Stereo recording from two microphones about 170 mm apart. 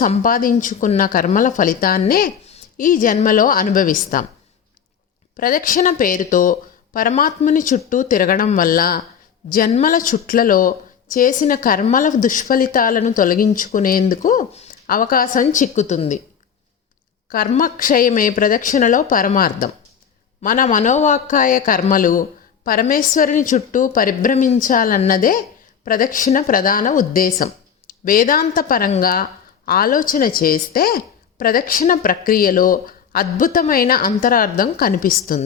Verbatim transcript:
సంపాదించుకున్న కర్మల ఫలితాన్నే ఈ జన్మలో అనుభవిస్తాం. ప్రదక్షిణ పేరుతో పరమాత్ముని చుట్టూ తిరగడం వల్ల జన్మల చుట్లలో చేసిన కర్మల దుష్ఫలితాలను తొలగించుకునేందుకు అవకాశం చిక్కుతుంది. కర్మక్షయమే ప్రదక్షిణలో పరమార్థం. మన మనోవాక్కాయ కర్మలు పరమేశ్వరుని చుట్టూ పరిభ్రమించాలన్నదే ప్రదక్షిణ ప్రధాన ఉద్దేశం. వేదాంతపరంగా ఆలోచన చేస్తే ప్రదక్షిణ ప్రక్రియలో అద్భుతమైన అంతరార్థం కనిపిస్తుంది.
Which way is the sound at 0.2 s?
55° left (ahead or behind).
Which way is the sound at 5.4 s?
55° left (ahead or behind).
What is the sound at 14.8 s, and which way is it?
A woman's voice, 55° left (ahead or behind).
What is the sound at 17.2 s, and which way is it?
A woman's voice, 55° left (ahead or behind).